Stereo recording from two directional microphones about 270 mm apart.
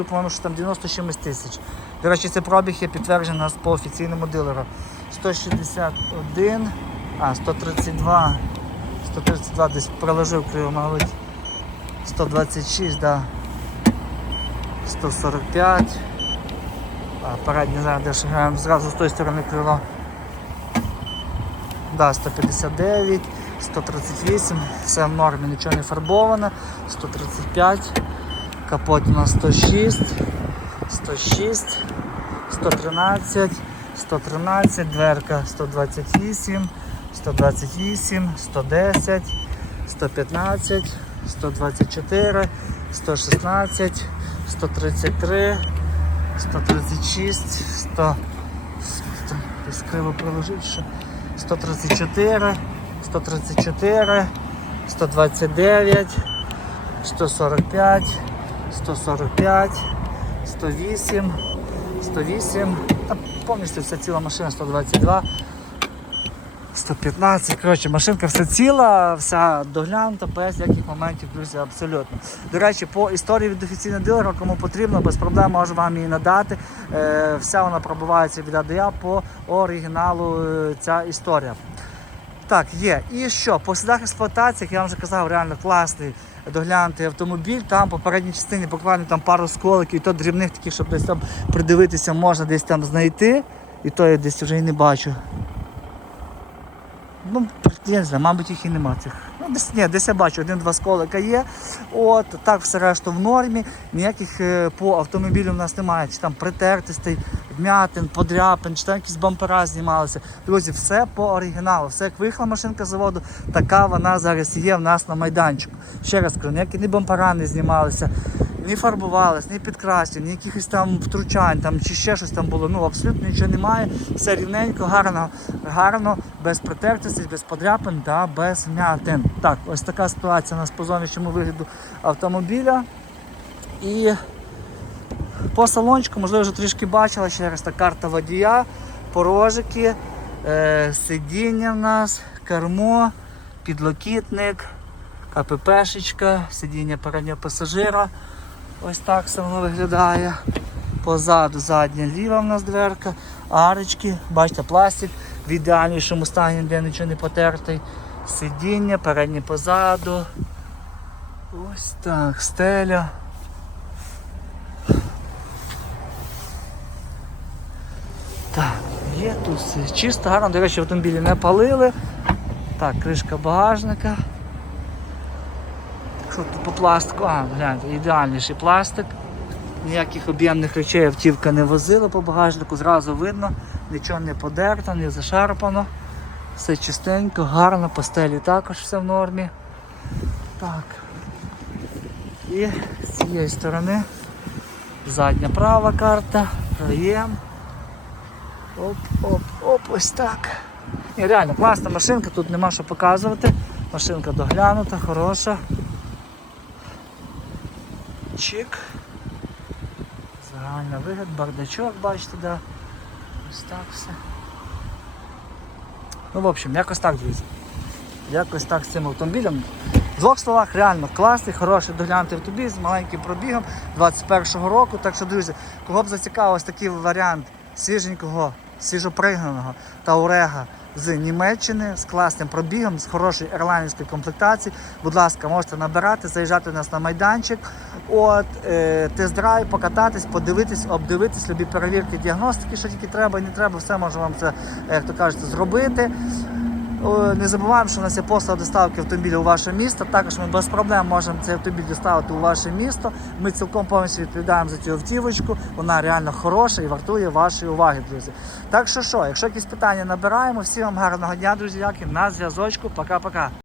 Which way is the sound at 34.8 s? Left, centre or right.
Centre.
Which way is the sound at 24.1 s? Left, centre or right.
Centre.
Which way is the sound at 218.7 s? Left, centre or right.
Centre.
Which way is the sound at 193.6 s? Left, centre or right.
Centre.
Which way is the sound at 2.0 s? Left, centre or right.
Centre.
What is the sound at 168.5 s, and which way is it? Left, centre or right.
Speech, centre.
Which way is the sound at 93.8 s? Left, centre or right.
Centre.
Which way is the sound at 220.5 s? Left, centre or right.
Centre.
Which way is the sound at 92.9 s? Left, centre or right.
Right.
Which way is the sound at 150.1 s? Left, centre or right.
Centre.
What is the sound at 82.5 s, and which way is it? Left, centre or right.
Speech, centre.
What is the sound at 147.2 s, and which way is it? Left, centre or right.
Speech, centre.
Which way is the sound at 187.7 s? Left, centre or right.
Centre.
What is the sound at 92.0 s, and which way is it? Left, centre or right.
Speech, centre.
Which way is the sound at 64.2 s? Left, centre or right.
Centre.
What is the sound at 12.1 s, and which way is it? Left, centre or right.
Speech, centre.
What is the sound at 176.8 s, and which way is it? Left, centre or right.
Speech, centre.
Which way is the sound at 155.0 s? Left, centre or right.
Centre.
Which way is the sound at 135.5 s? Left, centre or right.
Right.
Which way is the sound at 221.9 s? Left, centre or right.
Centre.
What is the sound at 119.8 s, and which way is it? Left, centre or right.
Speech, centre.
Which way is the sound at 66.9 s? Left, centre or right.
Centre.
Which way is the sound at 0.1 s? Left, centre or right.
Centre.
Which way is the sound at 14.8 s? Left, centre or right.
Centre.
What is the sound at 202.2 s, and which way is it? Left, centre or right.
Speech, centre.